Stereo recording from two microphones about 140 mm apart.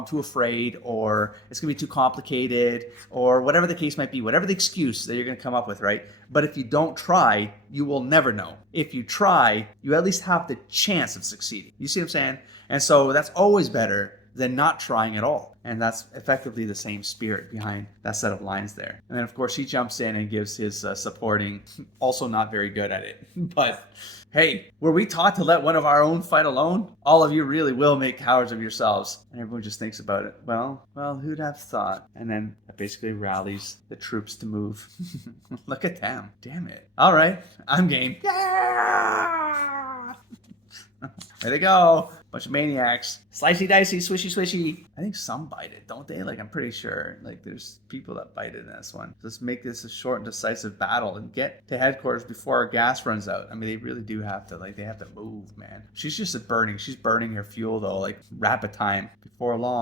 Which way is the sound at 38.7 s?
15° left (ahead or behind).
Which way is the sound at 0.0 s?
25° left (ahead or behind).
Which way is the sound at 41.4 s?
30° left (ahead or behind).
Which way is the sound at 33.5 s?
30° left (ahead or behind).